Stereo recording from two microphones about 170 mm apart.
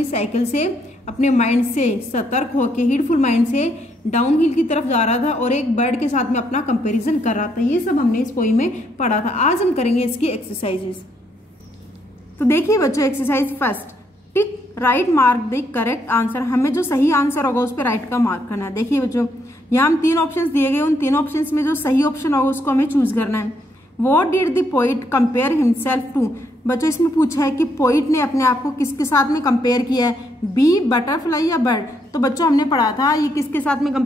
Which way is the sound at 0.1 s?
40° left (ahead or behind).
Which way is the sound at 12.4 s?
15° left (ahead or behind).